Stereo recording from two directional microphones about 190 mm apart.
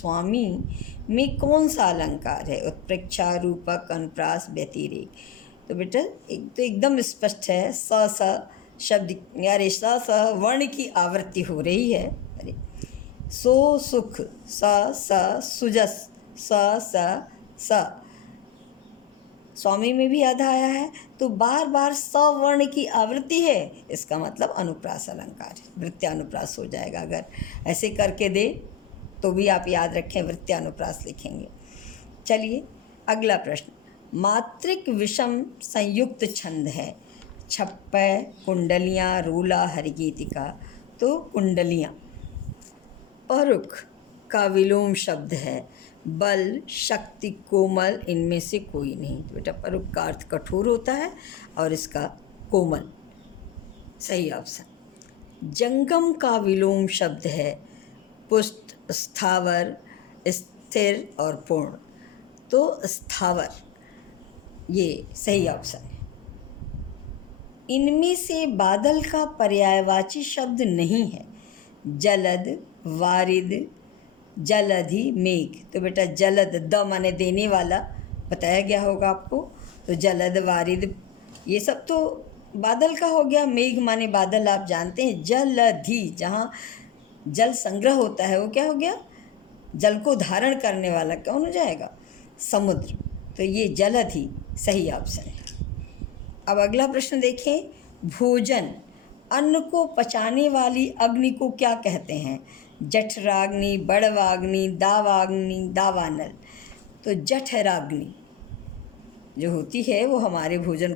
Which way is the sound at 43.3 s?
55° left (ahead or behind).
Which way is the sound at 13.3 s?
45° left (ahead or behind).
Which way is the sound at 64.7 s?
55° left (ahead or behind).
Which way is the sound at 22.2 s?
45° left (ahead or behind).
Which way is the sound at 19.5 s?
50° left (ahead or behind).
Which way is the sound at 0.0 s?
50° left (ahead or behind).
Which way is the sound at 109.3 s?
50° left (ahead or behind).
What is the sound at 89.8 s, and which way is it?
Speech, 45° left (ahead or behind).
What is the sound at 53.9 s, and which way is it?
Speech, 60° left (ahead or behind).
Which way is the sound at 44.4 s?
55° left (ahead or behind).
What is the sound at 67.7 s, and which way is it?
Speech, 45° left (ahead or behind).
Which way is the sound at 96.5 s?
55° left (ahead or behind).